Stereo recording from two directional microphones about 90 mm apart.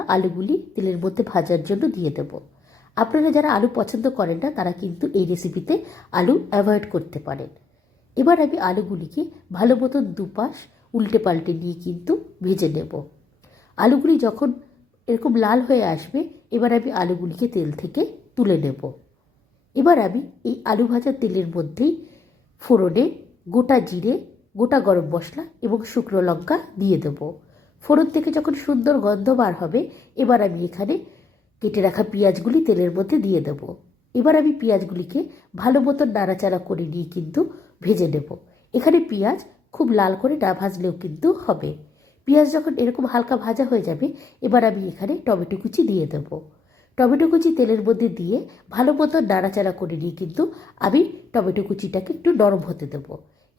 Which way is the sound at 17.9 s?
35° left (ahead or behind).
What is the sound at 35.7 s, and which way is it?
A woman's voice, 30° left (ahead or behind).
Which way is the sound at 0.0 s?
35° left (ahead or behind).